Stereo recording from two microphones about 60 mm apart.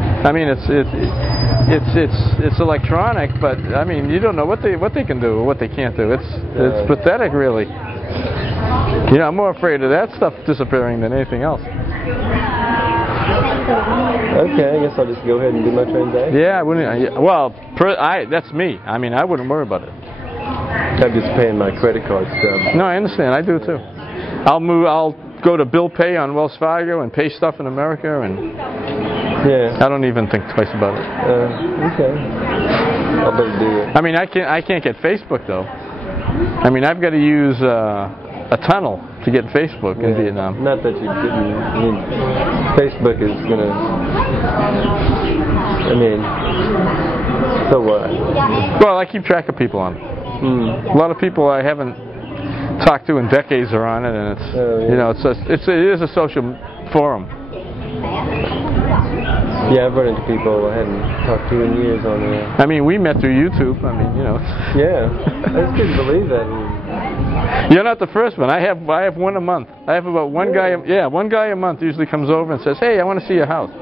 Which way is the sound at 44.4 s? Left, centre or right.
Centre.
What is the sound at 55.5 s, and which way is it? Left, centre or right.
A man's voice, centre.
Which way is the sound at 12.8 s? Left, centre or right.
Centre.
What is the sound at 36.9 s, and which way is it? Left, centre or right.
Speech, centre.